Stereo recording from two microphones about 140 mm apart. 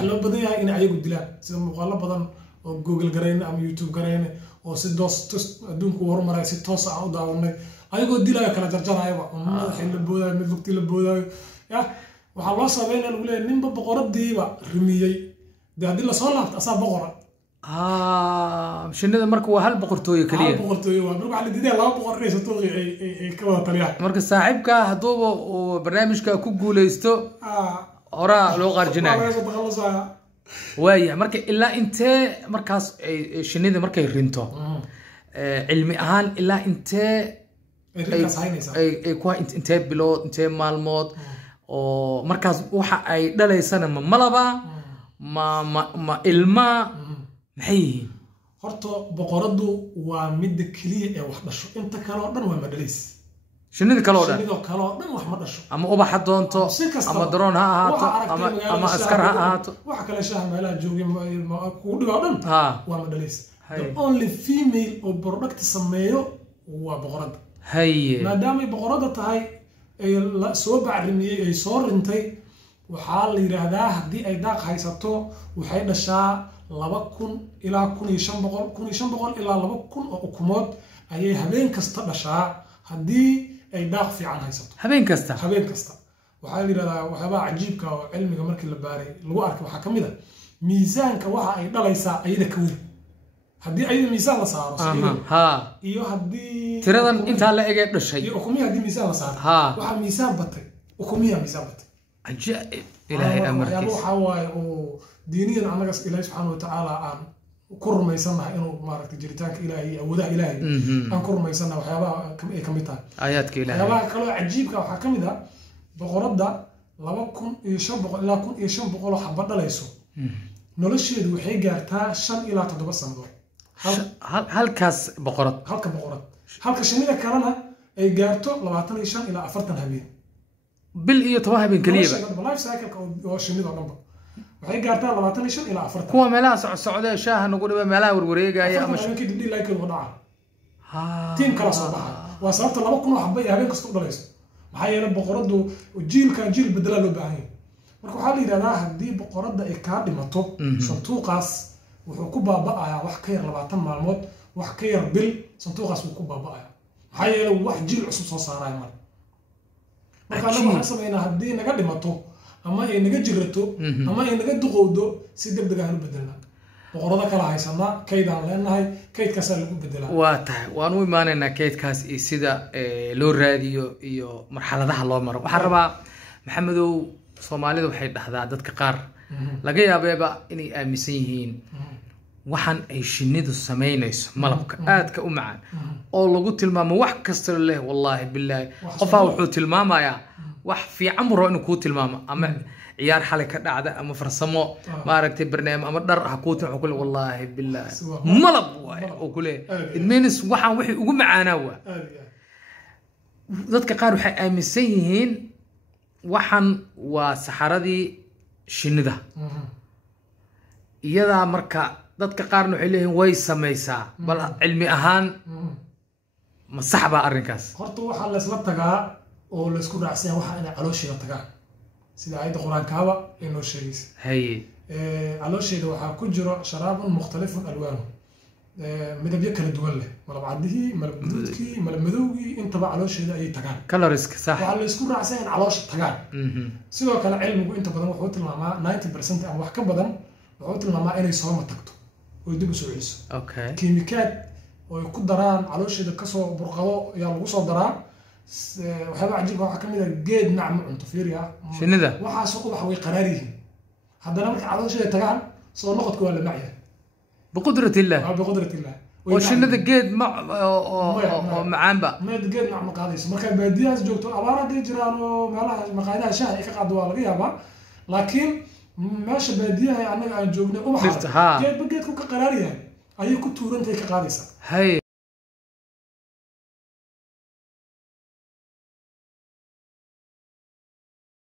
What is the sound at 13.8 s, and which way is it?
Speech, 10° right (ahead or behind).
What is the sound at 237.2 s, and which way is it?
Speech, 40° right (ahead or behind).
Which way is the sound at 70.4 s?
5° right (ahead or behind).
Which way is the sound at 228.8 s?
35° right (ahead or behind).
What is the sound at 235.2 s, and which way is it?
Speech, 35° right (ahead or behind).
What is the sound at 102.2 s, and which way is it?
A man's voice, 10° right (ahead or behind).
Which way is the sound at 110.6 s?
10° right (ahead or behind).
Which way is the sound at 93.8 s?
10° right (ahead or behind).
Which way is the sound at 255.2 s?
35° right (ahead or behind).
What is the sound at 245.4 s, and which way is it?
Speech, 40° right (ahead or behind).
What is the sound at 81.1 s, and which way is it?
Speech, 10° right (ahead or behind).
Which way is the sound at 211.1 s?
20° right (ahead or behind).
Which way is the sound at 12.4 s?
10° right (ahead or behind).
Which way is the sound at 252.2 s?
30° right (ahead or behind).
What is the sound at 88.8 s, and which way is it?
Speech, 10° right (ahead or behind).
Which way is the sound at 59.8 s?
5° right (ahead or behind).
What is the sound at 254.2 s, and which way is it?
Speech, 35° right (ahead or behind).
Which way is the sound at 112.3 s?
30° right (ahead or behind).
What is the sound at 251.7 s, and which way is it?
Speech, 15° right (ahead or behind).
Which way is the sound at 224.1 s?
10° right (ahead or behind).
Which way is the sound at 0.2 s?
10° right (ahead or behind).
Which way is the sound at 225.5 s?
35° right (ahead or behind).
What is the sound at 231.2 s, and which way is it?
Speech, 10° right (ahead or behind).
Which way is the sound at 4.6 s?
15° right (ahead or behind).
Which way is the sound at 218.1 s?
35° right (ahead or behind).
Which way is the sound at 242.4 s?
40° right (ahead or behind).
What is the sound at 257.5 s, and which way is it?
Speech, 20° right (ahead or behind).